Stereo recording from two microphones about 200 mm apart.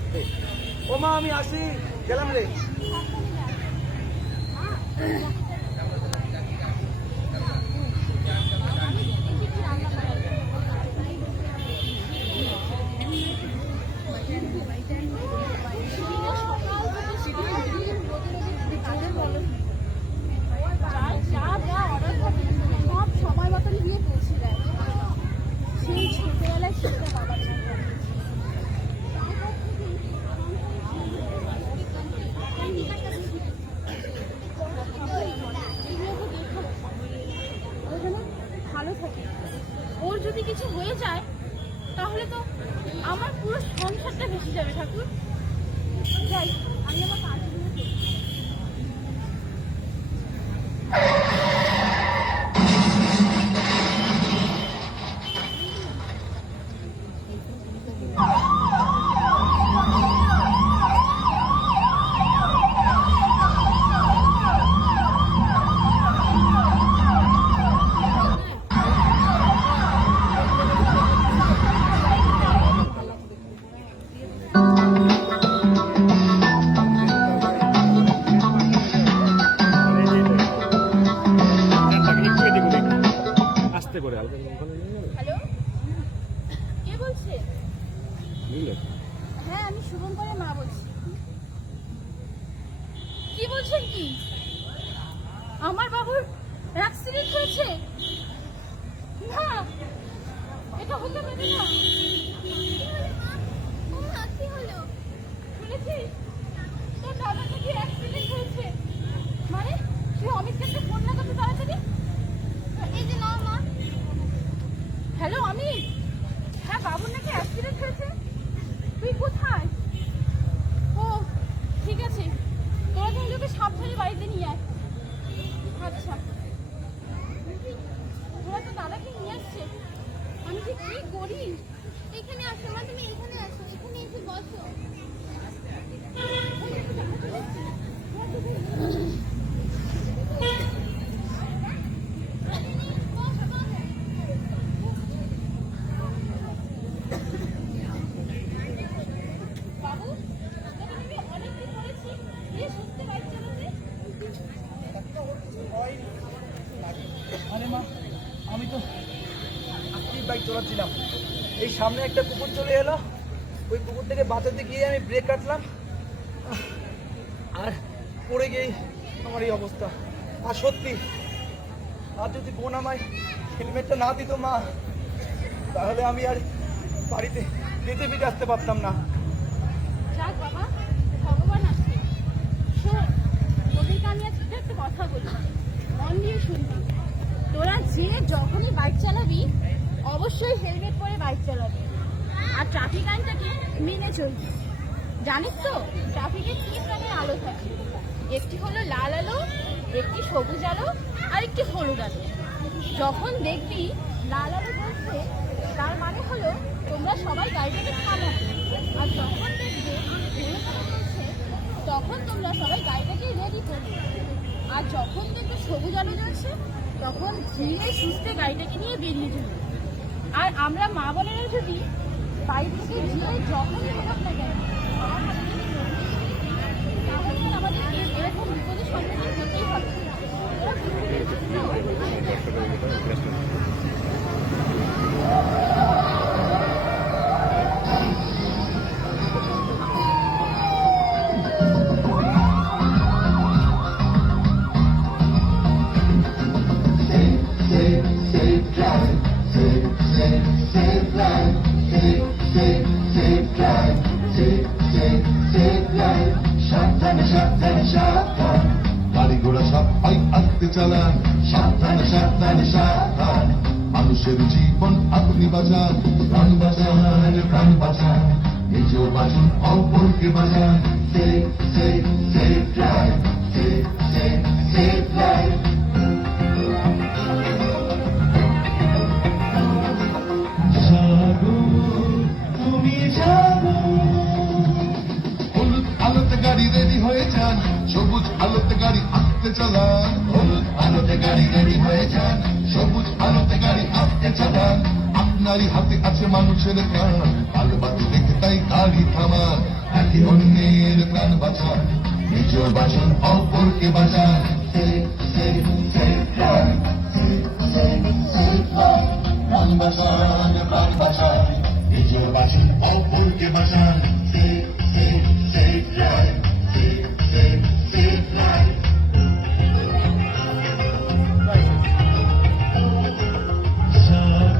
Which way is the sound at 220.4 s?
5° left (ahead or behind).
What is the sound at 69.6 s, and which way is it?
Emergency vehicle, centre (ahead or behind).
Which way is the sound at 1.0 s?
10° right (ahead or behind).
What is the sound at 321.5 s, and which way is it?
Music, 40° left (ahead or behind).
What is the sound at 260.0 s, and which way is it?
Music, centre (ahead or behind).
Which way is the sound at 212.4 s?
20° left (ahead or behind).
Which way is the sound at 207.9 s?
60° left (ahead or behind).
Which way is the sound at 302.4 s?
Centre (ahead or behind).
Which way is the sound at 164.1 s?
Centre (ahead or behind).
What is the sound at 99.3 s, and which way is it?
A woman's voice, 10° left (ahead or behind).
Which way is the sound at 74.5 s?
Centre (ahead or behind).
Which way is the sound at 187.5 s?
10° left (ahead or behind).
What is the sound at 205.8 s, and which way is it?
Vehicle, 15° left (ahead or behind).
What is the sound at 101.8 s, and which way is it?
Speech, 60° left (ahead or behind).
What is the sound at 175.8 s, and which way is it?
Speech, centre (ahead or behind).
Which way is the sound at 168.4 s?
Centre (ahead or behind).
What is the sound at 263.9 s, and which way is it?
Music, centre (ahead or behind).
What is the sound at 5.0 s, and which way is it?
Speech, 45° left (ahead or behind).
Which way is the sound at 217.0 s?
15° left (ahead or behind).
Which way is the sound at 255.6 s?
Centre (ahead or behind).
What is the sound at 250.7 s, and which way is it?
Music, centre (ahead or behind).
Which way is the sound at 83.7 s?
40° right (ahead or behind).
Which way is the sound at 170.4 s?
Centre (ahead or behind).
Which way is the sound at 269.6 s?
Centre (ahead or behind).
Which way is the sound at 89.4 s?
15° left (ahead or behind).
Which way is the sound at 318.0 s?
40° left (ahead or behind).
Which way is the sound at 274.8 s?
Centre (ahead or behind).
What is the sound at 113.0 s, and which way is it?
Vehicle, centre (ahead or behind).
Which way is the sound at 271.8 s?
Centre (ahead or behind).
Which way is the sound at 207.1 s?
20° left (ahead or behind).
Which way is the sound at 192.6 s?
10° left (ahead or behind).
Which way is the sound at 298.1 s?
Centre (ahead or behind).